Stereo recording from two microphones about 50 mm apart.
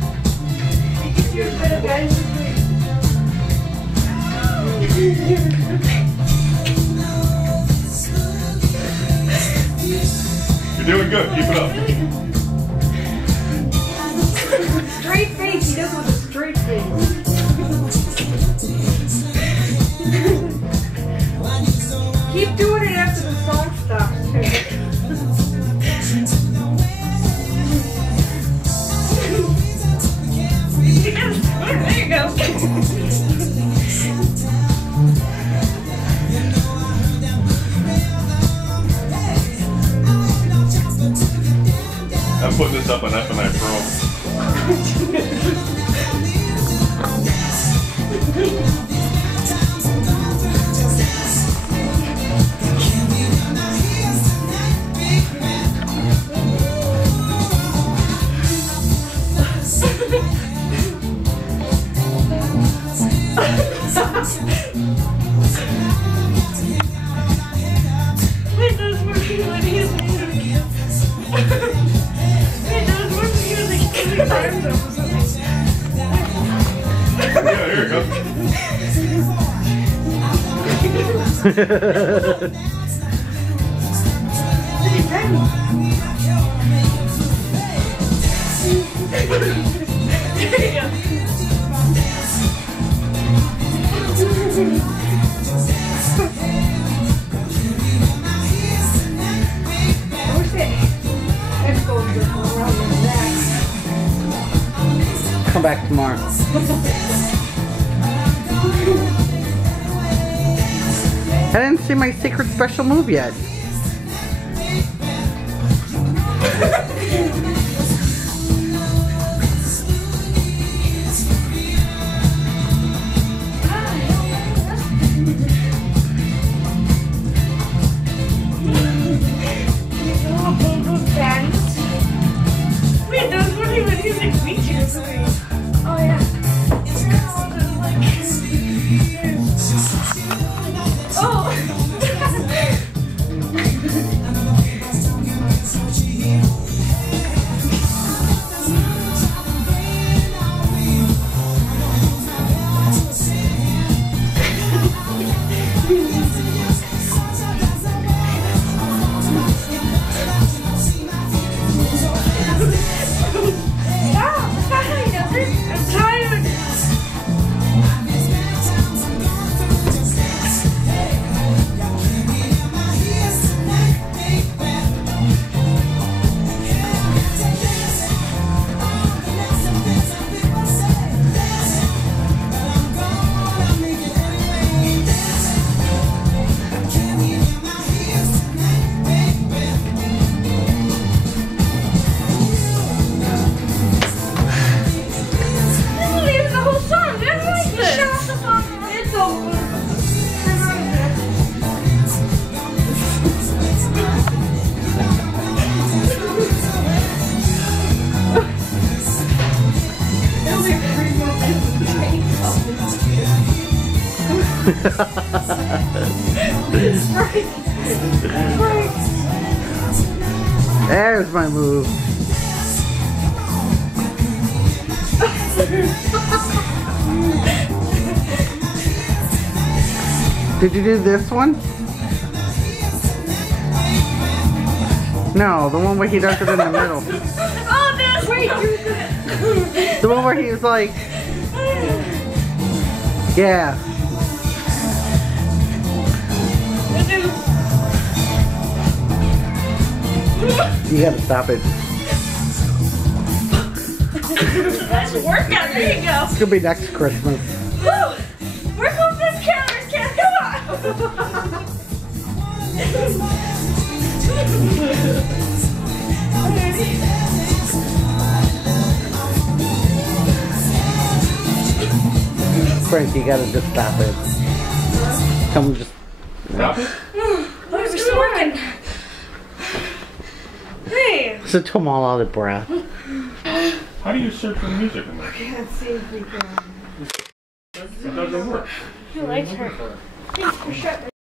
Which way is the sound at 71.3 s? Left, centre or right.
Centre.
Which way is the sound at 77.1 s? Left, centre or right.
Centre.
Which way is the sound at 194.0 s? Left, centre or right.
Centre.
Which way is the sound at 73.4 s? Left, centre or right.
Centre.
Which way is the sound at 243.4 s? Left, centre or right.
Right.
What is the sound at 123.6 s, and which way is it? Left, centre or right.
Music, centre.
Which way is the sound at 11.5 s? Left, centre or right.
Centre.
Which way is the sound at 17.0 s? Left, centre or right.
Centre.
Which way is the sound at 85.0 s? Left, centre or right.
Centre.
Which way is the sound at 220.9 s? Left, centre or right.
Centre.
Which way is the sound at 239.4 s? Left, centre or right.
Centre.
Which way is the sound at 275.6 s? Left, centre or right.
Centre.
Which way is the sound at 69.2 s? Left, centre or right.
Centre.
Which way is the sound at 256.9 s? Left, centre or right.
Centre.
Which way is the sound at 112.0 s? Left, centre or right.
Right.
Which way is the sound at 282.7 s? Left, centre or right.
Centre.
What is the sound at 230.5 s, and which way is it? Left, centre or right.
Speech, centre.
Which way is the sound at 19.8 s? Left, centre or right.
Centre.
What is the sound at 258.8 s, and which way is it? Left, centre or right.
Music, centre.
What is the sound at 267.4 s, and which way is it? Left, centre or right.
Music, centre.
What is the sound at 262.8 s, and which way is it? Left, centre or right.
Speech, centre.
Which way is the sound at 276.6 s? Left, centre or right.
Centre.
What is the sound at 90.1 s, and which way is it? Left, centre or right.
Music, centre.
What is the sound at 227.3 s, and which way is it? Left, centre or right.
Music, centre.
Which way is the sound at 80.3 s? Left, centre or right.
Centre.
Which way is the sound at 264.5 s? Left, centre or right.
Centre.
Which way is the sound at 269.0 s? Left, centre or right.
Centre.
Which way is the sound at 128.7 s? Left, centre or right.
Centre.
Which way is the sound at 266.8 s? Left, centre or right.
Centre.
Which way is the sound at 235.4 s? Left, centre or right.
Right.